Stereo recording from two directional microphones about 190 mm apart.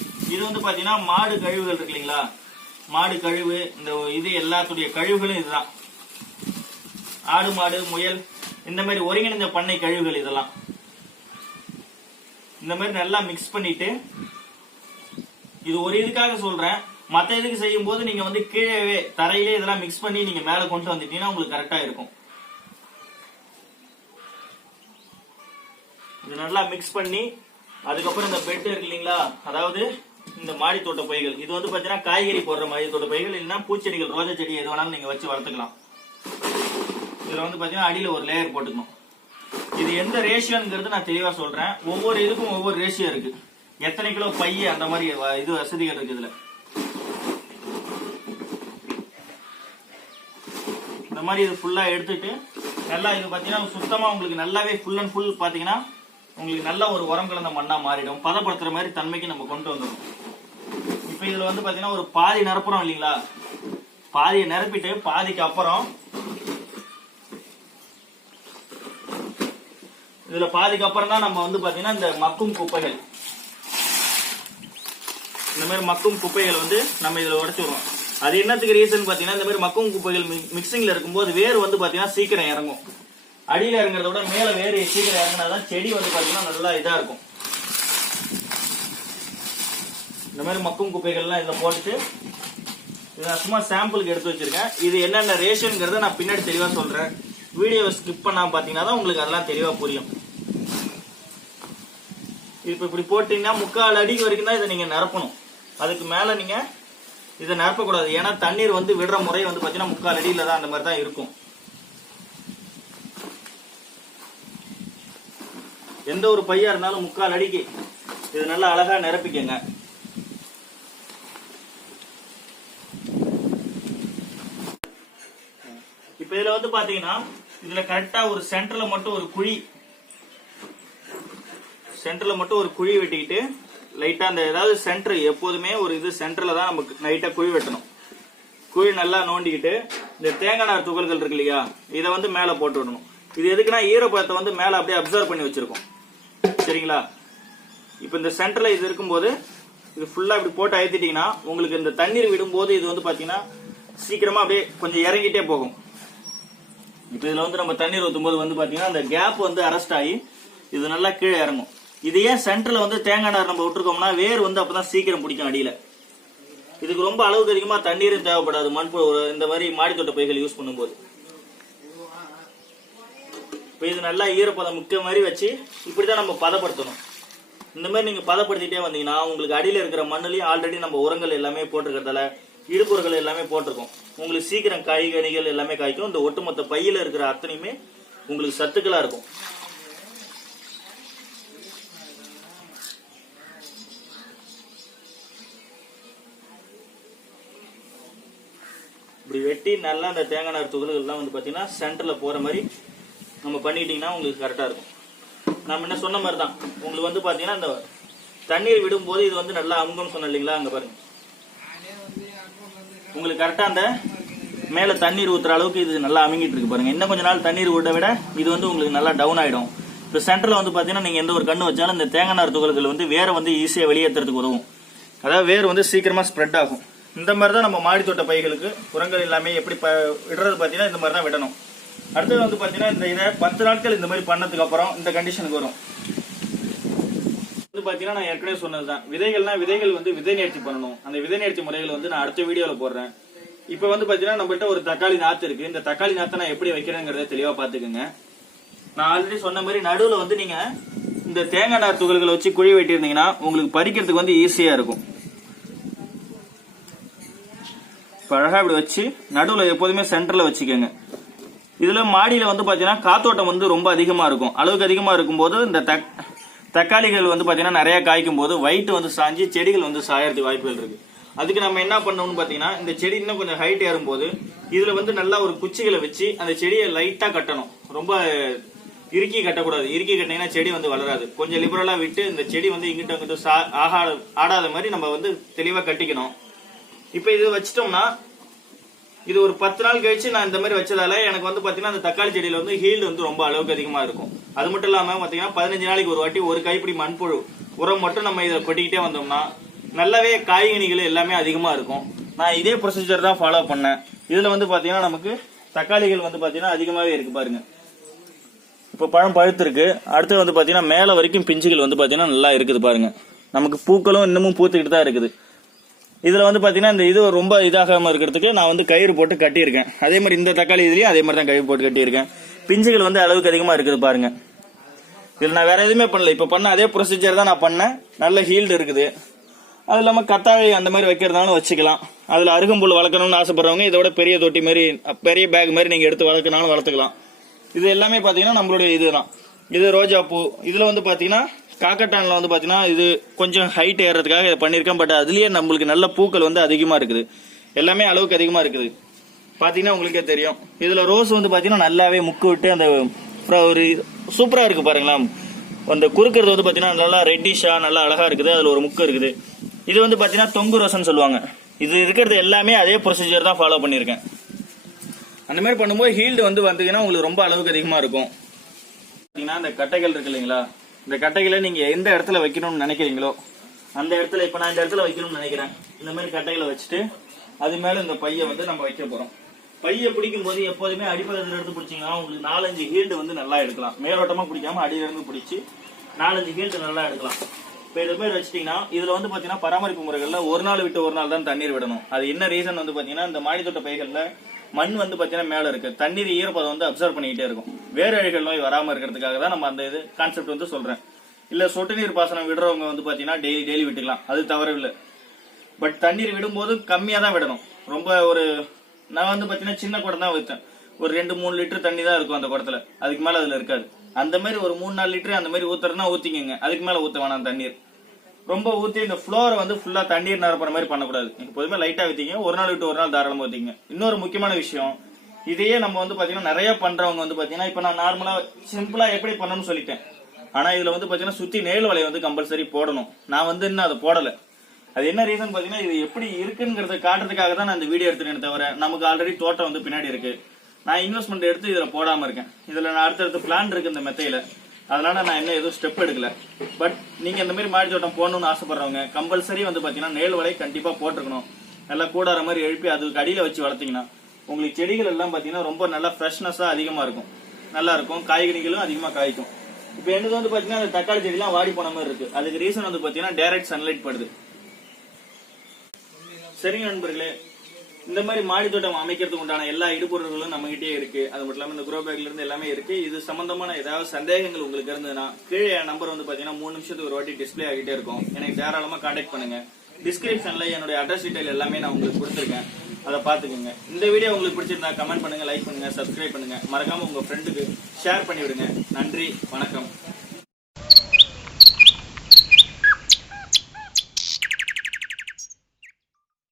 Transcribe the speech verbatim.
இது வந்து பாத்தீங்கன்னா மாடு கழிவுகள் இருக்கு இல்லைங்களா, மாடு கழிவு, இந்த இது எல்லாத்துடைய கழிவுகளும் இதுதான். ஆடு மாடு முயல் இந்த மாதிரி ஒருங்கிணைந்த பண்ணை கழிவுகள் இதெல்லாம் இந்த மாதிரி நல்லா மிக்ஸ் பண்ணிட்டு, இது ஒரு இதுக்காக சொல்றேன், மற்ற இதுக்கு செய்யும் போது நீங்க வந்து கீழே தரையிலே இதெல்லாம் மிக்ஸ் பண்ணி நீங்க மேல கொண்டு வந்துட்டீங்கன்னா உங்களுக்கு கரெக்டா இருக்கும். இது நல்லா மிக்ஸ் பண்ணி அதுக்கப்புறம் இந்த பெட் இருக்கு இல்லைங்களா, அதாவது இந்த மாடி தோட்ட பைகள், இது வந்து பாத்தீங்கன்னா காய்கறி போடுற மாடி தோட்ட பைகள், இல்லைன்னா பூச்செடிகள் ரோஜா செடி எது வேணாலும் நீங்க வச்சு வளர்த்துக்கலாம். இதுல வந்து பாத்தீங்கன்னா அடியில ஒரு லேயர் போட்டுக்கணும். இது எந்த ரேஷியோங்கிறது நான் தெளிவா சொல்றேன். ஒவ்வொரு இதுக்கும் ஒவ்வொரு ரேஷியோ இருக்கு, எத்தனை கிலோ பை அந்த மாதிரி இது வசதிகள் இருக்கு. இதுல இந்த மாதிரி இது ஃபுல்லா எடுத்துட்டு நல்லா இது பாத்தீங்கன்னா சுத்தமா உங்களுக்கு நல்லாவே ஃபுல் அண்ட் ஃபுல் பாத்தீங்கன்னா உங்களுக்கு நல்ல ஒரு உரம் கலந்த மண்ணா மாறிடும். பதப்படுத்துற மாதிரி தன்மைக்கு நம்ம கொண்டு வந்துடும். இப்ப இதுல வந்து பாத்தீங்கன்னா ஒரு பாதி நிரப்புறோம் இல்லைங்களா, பாதியை நிரப்பிட்டு பாதிக்கு அப்புறம் இதுல பாதிக்கு அப்புறம் தான் நம்ம வந்து பாத்தீங்கன்னா இந்த மக்கும் குப்பைகள், இந்த மாதிரி மக்கும் குப்பைகள் வந்து நம்ம இதுல உடைச்சுடுவோம். அது என்னத்துக்கு ரீசன் பாத்தீங்கன்னா, இந்த மாதிரி மக்கும் குப்பைகள் மிக்சிங்ல இருக்கும்போது வேர் வந்து பாத்தீங்கன்னா சீக்கிரம் இறங்கும். அடியில இறங்குறத விட மேல வேறு சீக்கிரம் இறங்கினாதான் செடி வந்து பாத்தீங்கன்னா நல்லா இதா இருக்கும். இந்த மாதிரி மக்கும் குப்பைகள்லாம் இதுல போட்டுட்டு இதை நான் சும்மா சாம்பிளுக்கு எடுத்து வச்சிருக்கேன். இது என்னென்ன ரேஷன்ங்கிறத நான் பின்னாடி தெளிவா சொல்றேன். வீடியோவை ஸ்கிப் பண்ணாம பாத்தீங்கன்னா தான் உங்களுக்கு அதெல்லாம் தெளிவா புரியும். இப்ப இப்படி போட்டீங்கன்னா முக்கால் அடி வரைக்கும் தான் இதை நீங்க நிரப்பணும். அதுக்கு மேல நீங்க இதை நிரப்பக்கூடாது. ஏன்னா தண்ணீர் வந்து விடுற முறை வந்து பாத்தீங்கன்னா முக்கால் அடியில தான் அந்த மாதிரி தான் இருக்கும். எந்த ஒரு பையா இருந்தாலும் முக்கால் அடிக்கு இது நல்லா அழகா நிரப்பிக்கங்க. இப்ப இதுல வந்து பாத்தீங்கன்னா இதுல கரெக்டா ஒரு சென்டர்ல மட்டும் ஒரு குழி சென்டர்ல மட்டும் ஒரு குழி வெட்டிக்கிட்டு லைட்டா அந்த ஏதாவது சென்டர் எப்போதுமே ஒரு இது சென்டர்ல தான் நமக்கு லைட்டா குழி வெட்டணும். குழி நல்லா நோண்டிக்கிட்டு இந்த தேங்காய் நார் துகள்கள் இருக்கு இல்லையா, இதை வந்து மேல போட்டு விடணும். இது எதுக்குன்னா ஈரப்பதத்தை வந்து மேல அப்படியே அப்சர்வ் பண்ணி வச்சிருக்கோம். சரிங்களா, இப்ப இந்த சென்டர்ல இது இருக்கும்போது இது ஃபுல்லா இப்படி போட்டு அழுத்திட்டீங்கன்னா உங்களுக்கு இந்த தண்ணீர் விடும்போது இது வந்து பாத்தீங்கன்னா சீக்கிரமா அப்படியே கொஞ்சம் இறங்கிட்டே போகும். இப்ப இதுல வந்து நம்ம தண்ணீர் ஊற்றும் போது வந்து பாத்தீங்கன்னா அந்த கேப் வந்து அரெஸ்ட் ஆகி இது நல்லா கீழே இறங்கும். இது ஏன் சென்டர்ல வந்து தேங்காய் நார் நம்ம விட்டுருக்கோம்னா வேர் வந்து அப்பதான் சீக்கிரம் பிடிக்கும் அடியில. இதுக்கு ரொம்ப அளவுக்கு அதிகமா தண்ணீரும் தேவைப்படாது மண்புழு இந்த மாதிரி மாடித்தோட்ட பைகள் யூஸ் பண்ணும்போது. இப்ப இது நல்லா ஈரப்பதம் முக்கிய மாதிரி வச்சு இப்படிதான் நம்ம பதப்படுத்தணும். இந்த மாதிரி நீங்க பதப்படுத்திட்டே வந்தீங்கன்னா உங்களுக்கு அடியில இருக்கிற மண்ணுலயும் ஆல்ரெடி நம்ம உரங்கள் எல்லாமே போட்டிருக்கிறதால இடுப்புகள் எல்லாமே போட்டிருக்கோம். உங்களுக்கு சீக்கிரம் காய்கனிகள் எல்லாமே காய்க்கும். இந்த ஒட்டுமொத்த பையில இருக்கிற அத்தனையுமே உங்களுக்கு சத்துக்களா இருக்கும். இப்படி வெட்டி நல்லா அந்த தேங்காய் நார் துகள்கள் எல்லாம் வந்து பாத்தீங்கன்னா சென்டர்ல போற மாதிரி நம்ம பண்ணிட்டீங்கன்னா உங்களுக்கு கரெக்டா இருக்கும். நம்ம என்ன சொன்ன மாதிரி தான் உங்களுக்கு வந்து பாத்தீங்கன்னா இந்த தண்ணீர் விடும் போது இது வந்து நல்லா அமுகம் சொன்ன இல்லைங்களா, அங்க பாருங்க உங்களுக்கு கரெக்டா அந்த மேல தண்ணீர் ஊத்துற அளவுக்கு இது நல்லா அமுங்கிட்டு இருக்கு பாருங்க. இன்னும் கொஞ்ச நாள் தண்ணீர் விட விட இது வந்து உங்களுக்கு நல்லா டவுன் ஆயிடும். இப்ப சென்டர்ல வந்து பாத்தீங்கன்னா நீங்க எந்த ஒரு கண்ணு வச்சாலும் இந்த தேங்காய் நார் துகள்கள் வந்து வேற வந்து ஈஸியா வெளியேற்றுறதுக்கு உதவும். அதாவது வேர் வந்து சீக்கிரமா ஸ்ப்ரெட் ஆகும். இந்த மாதிரி தான் நம்ம மாடி தோட்ட பைகளுக்கு உரங்கள் எல்லாமே எப்படி விடுறது பாத்தீங்கன்னா இந்த மாதிரி தான் விடணும். அடுத்தது வந்து பாத்தீங்கன்னா இந்த இதை பத்து நாட்கள் இந்த மாதிரி பண்ணதுக்கு அப்புறம் இந்த கண்டிஷனுக்கு வரும். வந்து பாத்தீங்கன்னா நான் ஏற்கனவே சொன்னதுதான் விதைகள்னா விதைகள் வந்து விதை நேர்ச்சி பண்ணணும். அந்த விதை நேர்ச்சி முறைகள் வந்து நான் அடுத்த வீடியோல போடுறேன். இப்ப வந்து பாத்தீங்கன்னா நம்மகிட்ட ஒரு தக்காளி நாத்து இருக்கு. இந்த தக்காளி நாத்தை நான் எப்படி வைக்கிறேங்கிறத தெளிவா பாத்துக்கோங்க. நான் ஆல்ரெடி சொன்ன மாதிரி நடுவில் வந்து நீங்க இந்த தேங்காய் நார் துகள்களை வச்சு குழி வெட்டியிருந்தீங்கன்னா உங்களுக்கு பறிக்கிறதுக்கு வந்து ஈஸியா இருக்கும். அழகா இப்படி வச்சு நடுவில் எப்போதுமே சென்டர்ல வச்சுக்கோங்க. இதுல மாடியில வந்து பாத்தீங்கன்னா காத்தோட்டம் வந்து ரொம்ப அதிகமா இருக்கும். அளவுக்கு அதிகமா இருக்கும் போது இந்த தக்காளிகள் வந்து பாத்தீங்கன்னா நிறைய காய்க்கும் போது வயிற்று வந்து சாஞ்சி செடிகள் வந்து சாயறதுக்கு வாய்ப்புகள் இருக்கு. அதுக்கு நம்ம என்ன பண்ணணும்னு பாத்தீங்கன்னா இந்த செடி இன்னும் கொஞ்சம் ஹைட் ஏறும் போது இதுல வந்து நல்லா ஒரு குச்சிகளை வச்சு அந்த செடியை லைட்டா கட்டணும். ரொம்ப இறுக்கி கட்டக்கூடாது. இறுக்கி கட்டினீங்கன்னா செடி வந்து வளராது. கொஞ்சம் லிபரலா விட்டு இந்த செடி வந்து இங்கிட்ட அங்கிட்ட ஆடாத மாதிரி நம்ம வந்து தெளிவா கட்டிக்கணும். இப்ப இது வச்சிட்டோம்னா இது ஒரு பத்து நாள் கழிச்சு நான் இந்த மாதிரி வச்சதால எனக்கு வந்து பாத்தீங்கன்னா அந்த தக்காளி செடியில வந்து ஹீல்டு வந்து ரொம்ப அளவுக்கு அதிகமா இருக்கும். அது மட்டும் இல்லாம பாத்தீங்கன்னா பதினஞ்சு நாளைக்கு ஒரு வாட்டி ஒரு கைப்பிடி மண்புழு உரம் மட்டும் நம்ம இதை கொட்டிக்கிட்டே வந்தோம்னா நல்லாவே காய்கனிகள் எல்லாமே அதிகமா இருக்கும். நான் இதே ப்ரொசீஜர் தான் ஃபாலோ பண்ணேன். இதுல வந்து பாத்தீங்கன்னா நமக்கு தக்காளிகள் வந்து பாத்தீங்கன்னா அதிகமாவே இருக்கு பாருங்க. இப்ப பழம் பழுத்து இருக்கு. அடுத்து வந்து பாத்தீங்கன்னா மேல வரைக்கும் பிஞ்சுகள் வந்து பாத்தீங்கன்னா நல்லா இருக்குது பாருங்க. நமக்கு பூக்களும் இன்னமும் பூத்துக்கிட்டு தான் இருக்குது. இதுல வந்து பாத்தீங்கன்னா இந்த இது ரொம்ப இதாகாம இருக்கிறதுக்கு நான் வந்து கயிறு போட்டு கட்டியிருக்கேன். அதே மாதிரி இந்த தக்காளி இதுலயும் அதே மாதிரி தான் கயிறு போட்டு கட்டியிருக்கேன். பிஞ்சுகள் வந்து அளவுக்கு அதிகமா இருக்குது பாருங்க. இதுல நான் வேற எதுவுமே பண்ணல. இப்ப பண்ண அதே ப்ரொசீஜர் தான் நான் பண்ணேன். நல்ல ஹீல்டு இருக்குது. அது இல்லாம கத்தாழை அந்த மாதிரி வைக்கிறதுனாலும் வச்சுக்கலாம். அதுல அருகம்புல் வளர்க்கணும்னு ஆசைப்படுறவங்க இதோட பெரிய தொட்டி மாதிரி பெரிய பேக் மாதிரி நீங்க எடுத்து வளர்க்கனாலும் வளர்த்துக்கலாம். இது எல்லாமே பாத்தீங்கன்னா நம்மளுடைய இதுதான். இது ரோஜா பூ. இதுல வந்து பாத்தீங்கன்னா காக்கட்டான்ல வந்து பாத்தீங்கன்னா இது கொஞ்சம் ஹைட் ஏறதுக்காக இதை பண்ணிருக்கேன். பட் அதுலயே நம்மளுக்கு நல்ல பூக்கள் வந்து அதிகமா இருக்குது. எல்லாமே அளவுக்கு அதிகமா இருக்குது. பாத்தீங்கன்னா உங்களுக்கே தெரியும். இதுல ரோஸ் வந்து பாத்தீங்கன்னா நல்லாவே முக்கு விட்டு அந்த ஒரு சூப்பரா இருக்கு பாருங்களா. அந்த குறுக்கிறது வந்து பாத்தீங்கன்னா நல்லா ரெட்டிஷா நல்லா அழகா இருக்குது. அதுல ஒரு முக்கு இருக்குது. இது வந்து பாத்தீங்கன்னா தொங்கு ரோஸ்ன்னு சொல்லுவாங்க. இது இருக்கிறது எல்லாமே அதே ப்ரொசீஜர் தான் ஃபாலோ பண்ணிருக்கேன். அந்த மாதிரி பண்ணும்போது ஹீல்டு வந்து வந்தீங்கன்னா உங்களுக்கு ரொம்ப அளவுக்கு அதிகமா இருக்கும். பாத்தீங்கன்னா இந்த கட்டைகள் இருக்கு இல்லைங்களா, இந்த கட்டைகளை நீங்க எந்த இடத்துல வைக்கணும்னு நினைக்கிறீங்களோ அந்த இடத்துல, இப்ப நான் இந்த இடத்துல வைக்கணும்னு நினைக்கிறேன், இந்த மாதிரி கட்டைகளை வச்சுட்டு அது மேல இந்த பைய வந்து நம்ம வைக்க போறோம். பைய பிடிக்கும் போது எப்போதுமே அடிப்பகுதியில எடுத்து பிடிச்சிங்கன்னா உங்களுக்கு நாலஞ்சு ஹீல்டு வந்து நல்லா எடுக்கலாம். மேலோட்டமா பிடிக்காம அடியில இருந்து பிடிச்சி நாலஞ்சு ஹீல்டு நல்லா எடுக்கலாம். இப்ப இது மாதிரி வச்சிட்டீங்கன்னா இதுல வந்து பாத்தீங்கன்னா பராமரிப்பு முறைகள்ல ஒரு நாள் விட்டு ஒரு நாள் தான் தண்ணீர் விடணும். அது என்ன ரீசன் வந்து பாத்தீங்கன்னா இந்த மாடித்தோட்ட பைகள்ல மண் வந்து பாத்தீங்கன்னா மேல இருக்கு, தண்ணீர் ஈரப்பதம் வந்து அப்சர்வ் பண்ணிக்கிட்டே இருக்கும். வேற அழுகல் நோய் வராம இருக்கிறதுக்காக தான் நம்ம அந்த இது கான்செப்ட் வந்து சொல்றேன். இல்ல சொட்டு நீர் பாசனம் விடுறவங்க வந்து பாத்தீங்கன்னா டெய்லி டெய்லி விட்டுக்கலாம், அது தவறில்லை. பட் தண்ணீர் விடும்போது கம்மியா தான் விடணும். ரொம்ப ஒரு நான் வந்து பாத்தீங்கன்னா சின்ன குடம் தான் வைத்தேன். ஒரு ரெண்டு மூணு லிட்டர் தண்ணி தான் இருக்கும் அந்த குடத்துல, அதுக்கு மேல அதுல இருக்காது. அந்த மாதிரி ஒரு மூணு நாலு லிட்டர் அந்த மாதிரி ஊத்துறதுனா ஊத்திக்கங்க, அதுக்கு மேல ஊத்த வேணாம் தண்ணீர். ரொம்ப ஊத்தி இந்த ஃப்ளோரை வந்து ஃபுல்லா தண்ணீர் நிரப்புற மாதிரி பண்ணக்கூடாது. எப்போதுமே லைட்டா ஊத்திங்க, ஒரு நாள் விட்டு ஒரு நாள் தாராளமா ஊத்திங்க. இன்னொரு முக்கியமான விஷயம், இதையே நம்ம வந்து பாத்தீங்கன்னா நிறைய பண்றவங்க வந்து பாத்தீங்கன்னா இப்ப நான் நார்மலா சிம்பிளா எப்படி பண்ணணும்னு சொல்லிட்டேன். ஆனா இதுல வந்து பாத்தீங்கன்னா சுத்தி நெல் வலையை வந்து கம்பல்சரி போடணும். நான் வந்து இன்னும் அதை போடல. அது என்ன ரீசன் பாத்தீங்கன்னா இது எப்படி இருக்குங்கிறத காட்டுறதுக்காக தான் நான் இந்த வீடியோ எடுத்துட்டேன். தவிர நமக்கு ஆல்ரெடி தோட்டம் வந்து பின்னாடி இருக்கு. நான் இன்வெஸ்ட்மெண்ட் எடுத்து இதுல போடாம இருக்கேன். இதுல நான் அடுத்தடுத்து பிளான் இருக்கு இந்த மெத்தையில, அதனால நான் என்ன எதுவும் ஸ்டெப் எடுக்கல. பட் நீங்க இந்த மாதிரி மாடி தோட்டம் போடணும்னு ஆசைப்படுறவங்க கம்பல்சரி வந்து பாத்தீங்கன்னா நெல் வலை கண்டிப்பா போட்டுக்கணும். நல்லா கூடாற மாதிரி எழுப்பி அதுக்கு அடியில வச்சு வளர்த்தீங்கன்னா உங்களுக்கு செடிகள் எல்லாம் பாத்தீங்கன்னா ரொம்ப நல்லா ஃப்ரெஷ்னஸா அதிகமா இருக்கும், நல்லா இருக்கும், காய்கறிகளும் அதிகமா காய்க்கும். இப்ப எனக்கு வந்து பாத்தீங்கன்னா அந்த தக்காளி செடி எல்லாம் வாடி போன மாதிரி இருக்கு. அதுக்கு ரீசன் வந்து பாத்தீங்கன்னா டைரக்ட் சன்லைட் படுது. சரிங்க நண்பர்களே, இந்த மாதிரி மாடி தோட்டம் அமைக்கிறதுக்கு உண்டான எல்லா இடுபொருள்களும் நம்ம கிட்டே இருக்கு. அது மட்டும் இல்லாம இந்த க்ரோ பேக்ல இருந்து எல்லாமே இருக்கு. இது சம்பந்தமான ஏதாவது சந்தேகங்கள் உங்களுக்கு இருந்ததுன்னா கீழே நம்பர் வந்து பாத்தீங்கன்னா மூணு நிமிஷத்துக்கு ஒரு வாட்டி டிஸ்பிளே ஆகிட்டே இருக்கும். எனக்கு தாராளமா கான்டாக்ட் பண்ணுங்க. டிஸ்கிரிப்ஷன்ல என்னுடைய அட்ரஸ் டீடைல் எல்லாமே நான் உங்களுக்கு கொடுத்துருக்கேன், அதை பாத்துக்கோங்க. இந்த வீடியோ உங்களுக்கு பிடிச்சிருந்தா கமெண்ட் பண்ணுங்க, லைக் பண்ணுங்க, சப்ஸ்கிரைப் பண்ணுங்க, மறக்காம உங்க ஃப்ரெண்டுக்கு ஷேர் பண்ணி விடுங்க. நன்றி, வணக்கம்.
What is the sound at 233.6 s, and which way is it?
A man's voice, 5° left (ahead or behind).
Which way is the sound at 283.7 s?
Centre (ahead or behind).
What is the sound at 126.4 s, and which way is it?
Speech, centre (ahead or behind).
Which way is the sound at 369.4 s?
Centre (ahead or behind).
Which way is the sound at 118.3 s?
Centre (ahead or behind).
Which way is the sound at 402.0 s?
5° right (ahead or behind).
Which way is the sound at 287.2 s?
Centre (ahead or behind).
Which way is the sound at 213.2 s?
Centre (ahead or behind).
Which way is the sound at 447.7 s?
Centre (ahead or behind).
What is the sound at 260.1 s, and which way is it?
A man's voice, 10° right (ahead or behind).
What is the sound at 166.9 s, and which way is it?
A man's voice, centre (ahead or behind).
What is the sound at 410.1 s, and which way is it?
A man's voice, centre (ahead or behind).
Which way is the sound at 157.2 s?
Centre (ahead or behind).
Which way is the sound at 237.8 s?
Centre (ahead or behind).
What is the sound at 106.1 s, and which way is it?
Speech, centre (ahead or behind).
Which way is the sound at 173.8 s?
Centre (ahead or behind).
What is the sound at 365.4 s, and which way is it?
A man's voice, 55° right (ahead or behind).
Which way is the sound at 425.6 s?
Centre (ahead or behind).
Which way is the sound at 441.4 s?
Centre (ahead or behind).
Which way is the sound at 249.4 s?
Centre (ahead or behind).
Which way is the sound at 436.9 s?
Centre (ahead or behind).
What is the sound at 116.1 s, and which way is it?
Speech, centre (ahead or behind).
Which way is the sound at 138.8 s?
5° left (ahead or behind).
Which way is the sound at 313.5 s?
20° right (ahead or behind).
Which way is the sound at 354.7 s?
40° right (ahead or behind).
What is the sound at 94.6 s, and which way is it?
Speech, centre (ahead or behind).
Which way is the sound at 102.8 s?
Centre (ahead or behind).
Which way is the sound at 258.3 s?
10° right (ahead or behind).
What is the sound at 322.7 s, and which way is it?
A man's voice, 15° right (ahead or behind).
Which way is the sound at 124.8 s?
Centre (ahead or behind).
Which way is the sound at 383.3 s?
15° right (ahead or behind).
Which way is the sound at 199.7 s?
Centre (ahead or behind).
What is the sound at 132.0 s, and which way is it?
Speech, centre (ahead or behind).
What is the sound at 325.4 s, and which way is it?
A man's voice, 20° right (ahead or behind).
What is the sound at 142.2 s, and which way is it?
A man's voice, 10° left (ahead or behind).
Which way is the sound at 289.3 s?
Centre (ahead or behind).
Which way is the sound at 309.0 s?
15° right (ahead or behind).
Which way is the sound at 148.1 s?
10° left (ahead or behind).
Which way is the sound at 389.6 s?
Centre (ahead or behind).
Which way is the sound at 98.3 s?
Centre (ahead or behind).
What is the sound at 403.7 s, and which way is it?
A man's voice, 5° right (ahead or behind).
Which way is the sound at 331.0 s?
35° right (ahead or behind).